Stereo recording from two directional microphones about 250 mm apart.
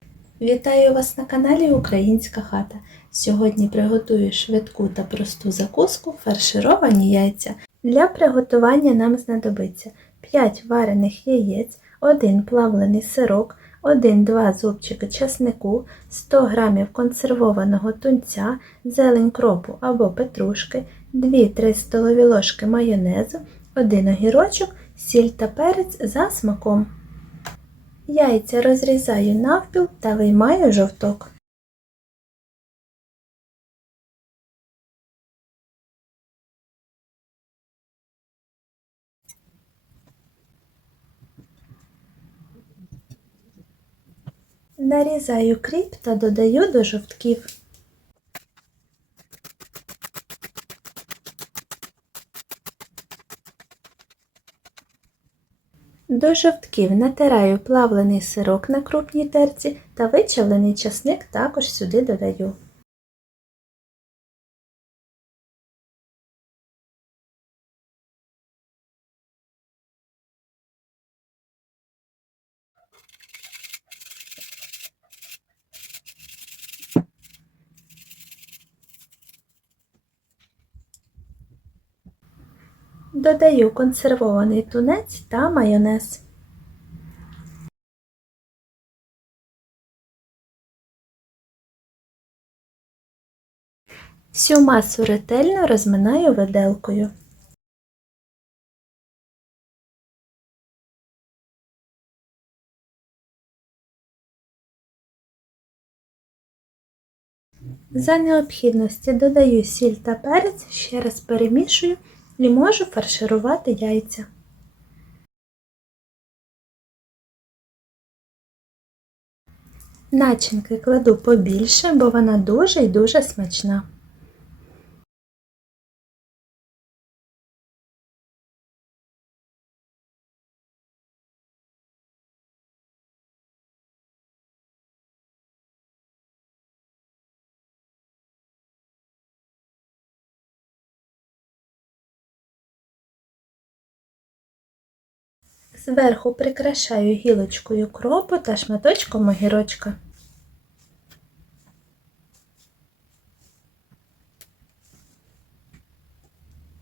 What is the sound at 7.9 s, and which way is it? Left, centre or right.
A woman's voice, centre.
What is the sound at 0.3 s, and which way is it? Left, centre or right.
Speech, left.